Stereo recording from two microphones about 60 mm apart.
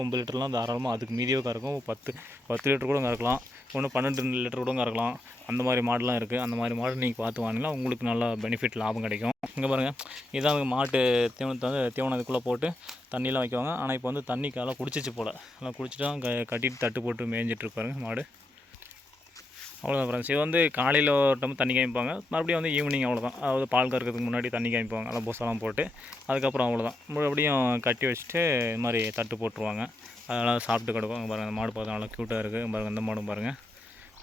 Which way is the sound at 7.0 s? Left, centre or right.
Right.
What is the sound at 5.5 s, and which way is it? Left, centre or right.
Speech, right.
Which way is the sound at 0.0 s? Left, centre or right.
Right.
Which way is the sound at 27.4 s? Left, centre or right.
Right.